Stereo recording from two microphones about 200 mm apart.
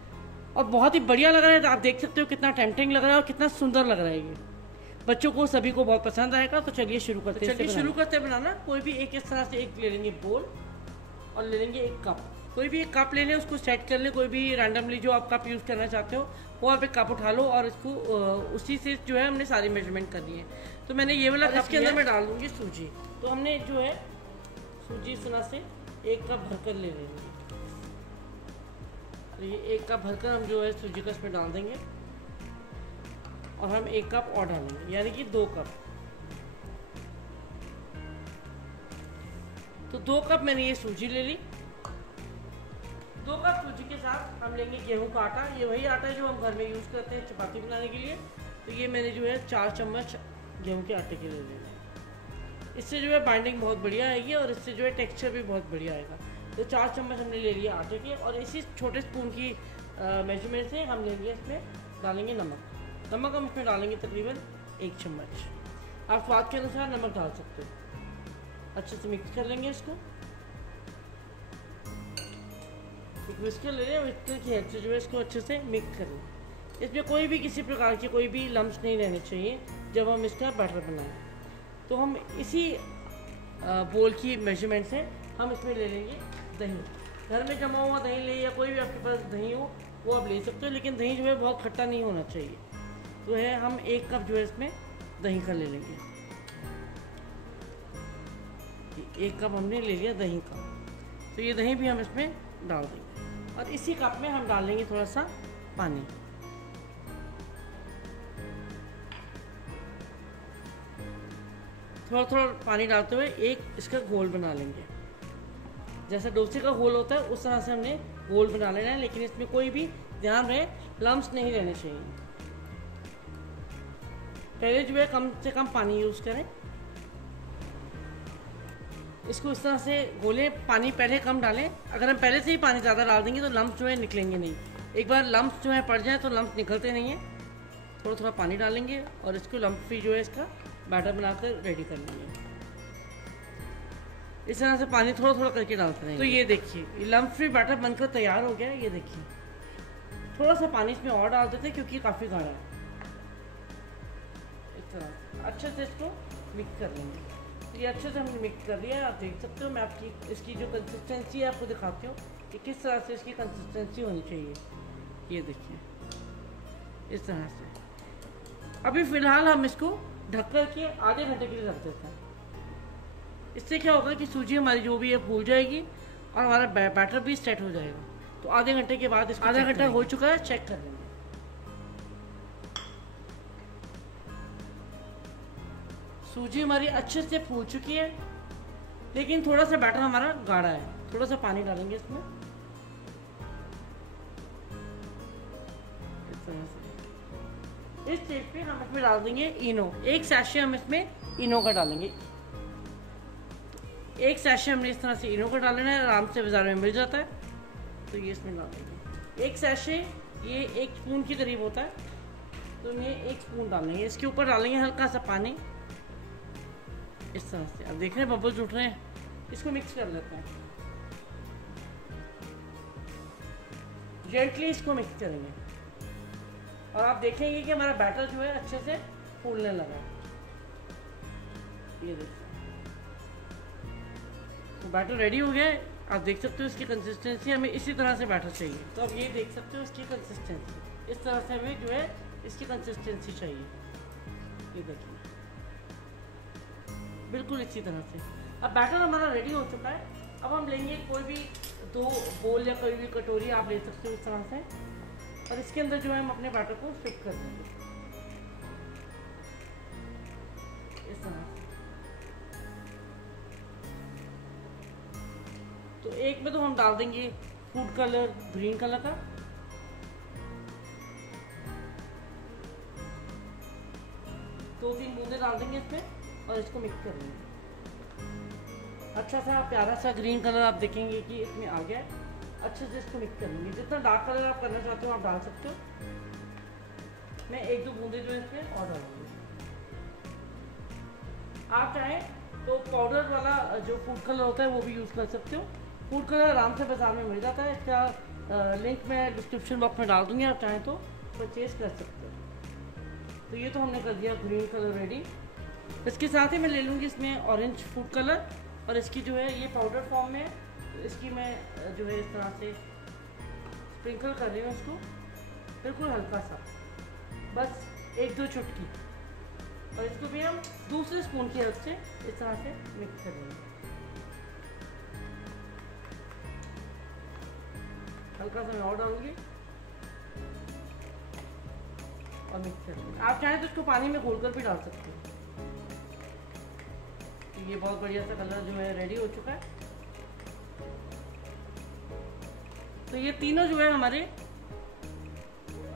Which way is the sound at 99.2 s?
75° right (ahead or behind).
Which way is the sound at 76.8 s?
70° right (ahead or behind).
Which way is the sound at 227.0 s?
50° right (ahead or behind).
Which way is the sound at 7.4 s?
55° right (ahead or behind).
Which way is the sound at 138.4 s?
65° right (ahead or behind).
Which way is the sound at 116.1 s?
75° right (ahead or behind).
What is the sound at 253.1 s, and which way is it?
Speech, 65° right (ahead or behind).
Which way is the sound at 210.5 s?
60° right (ahead or behind).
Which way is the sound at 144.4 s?
65° right (ahead or behind).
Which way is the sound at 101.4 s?
70° right (ahead or behind).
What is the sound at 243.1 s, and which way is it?
Speech, 70° right (ahead or behind).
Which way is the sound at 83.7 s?
60° right (ahead or behind).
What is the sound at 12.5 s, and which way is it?
A woman's voice, 55° right (ahead or behind).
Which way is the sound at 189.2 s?
70° right (ahead or behind).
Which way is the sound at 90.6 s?
70° right (ahead or behind).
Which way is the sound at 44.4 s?
70° right (ahead or behind).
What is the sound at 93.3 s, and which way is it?
Speech, 75° right (ahead or behind).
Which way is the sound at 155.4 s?
55° right (ahead or behind).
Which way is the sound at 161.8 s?
55° right (ahead or behind).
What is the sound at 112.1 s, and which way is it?
Speech, 65° right (ahead or behind).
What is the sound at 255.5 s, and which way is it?
Wind chime, 50° right (ahead or behind).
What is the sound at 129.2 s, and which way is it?
A woman's voice, 70° right (ahead or behind).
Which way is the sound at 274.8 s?
60° right (ahead or behind).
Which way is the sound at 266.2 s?
65° right (ahead or behind).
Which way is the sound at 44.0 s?
70° right (ahead or behind).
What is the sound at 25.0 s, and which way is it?
Speech, 70° right (ahead or behind).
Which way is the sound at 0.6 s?
30° right (ahead or behind).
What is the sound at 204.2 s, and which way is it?
A woman's voice, 60° right (ahead or behind).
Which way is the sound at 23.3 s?
70° right (ahead or behind).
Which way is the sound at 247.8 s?
70° right (ahead or behind).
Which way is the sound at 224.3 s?
55° right (ahead or behind).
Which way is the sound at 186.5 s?
70° right (ahead or behind).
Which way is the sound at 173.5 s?
65° right (ahead or behind).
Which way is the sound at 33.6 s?
70° right (ahead or behind).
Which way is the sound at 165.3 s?
70° right (ahead or behind).